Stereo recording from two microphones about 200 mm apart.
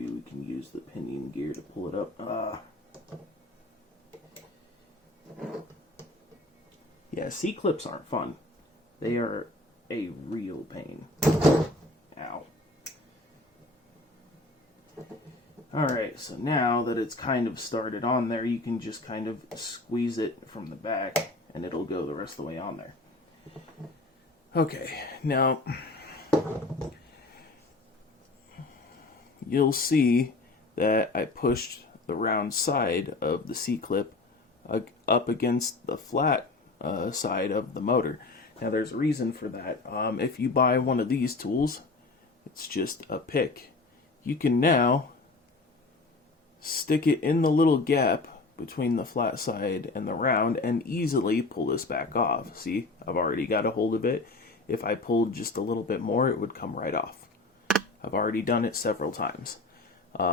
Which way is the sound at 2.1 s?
25° left (ahead or behind).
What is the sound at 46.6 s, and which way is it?
Speech, 50° left (ahead or behind).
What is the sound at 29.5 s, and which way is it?
Speech, 45° left (ahead or behind).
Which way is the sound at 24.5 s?
50° left (ahead or behind).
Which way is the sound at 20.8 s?
25° left (ahead or behind).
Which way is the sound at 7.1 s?
40° left (ahead or behind).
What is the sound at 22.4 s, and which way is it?
Speech, 35° left (ahead or behind).